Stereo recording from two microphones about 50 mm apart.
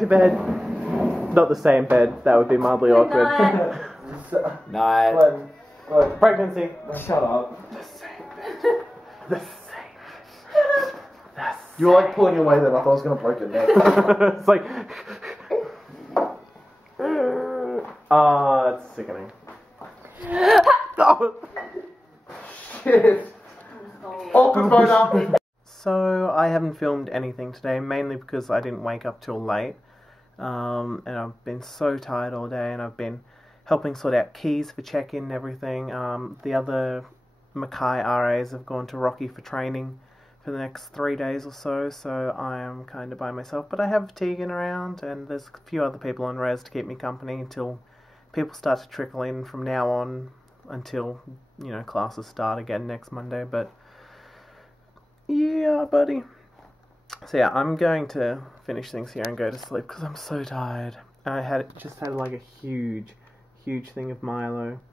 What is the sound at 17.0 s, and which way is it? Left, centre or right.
Dog, centre.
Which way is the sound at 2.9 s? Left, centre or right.
Centre.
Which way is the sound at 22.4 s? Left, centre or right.
Left.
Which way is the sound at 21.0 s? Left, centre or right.
Centre.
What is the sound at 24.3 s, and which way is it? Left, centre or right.
Speech, left.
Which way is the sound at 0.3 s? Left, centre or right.
Centre.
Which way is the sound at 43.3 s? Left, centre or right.
Centre.